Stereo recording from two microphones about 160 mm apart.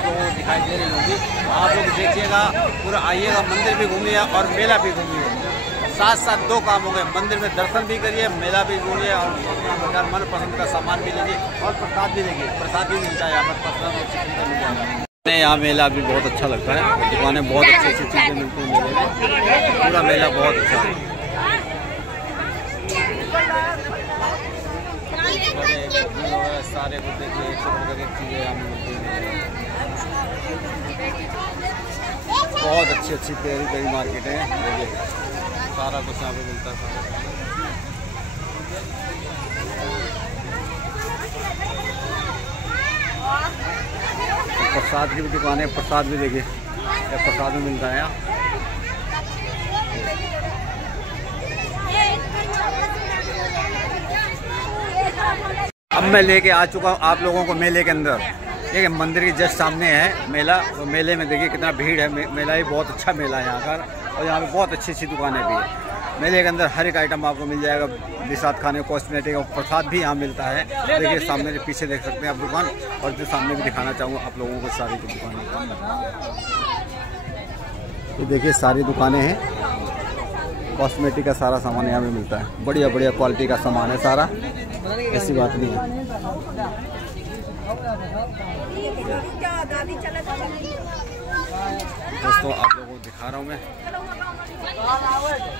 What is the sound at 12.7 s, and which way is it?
Speech, 5° right (ahead or behind).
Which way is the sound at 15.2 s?
Centre (ahead or behind).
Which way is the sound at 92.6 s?
55° right (ahead or behind).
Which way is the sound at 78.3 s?
25° left (ahead or behind).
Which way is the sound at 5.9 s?
5° left (ahead or behind).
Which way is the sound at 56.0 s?
15° left (ahead or behind).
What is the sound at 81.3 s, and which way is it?
Speech, 15° right (ahead or behind).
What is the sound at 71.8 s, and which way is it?
Speech, 15° left (ahead or behind).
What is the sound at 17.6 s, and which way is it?
Speech, 90° left.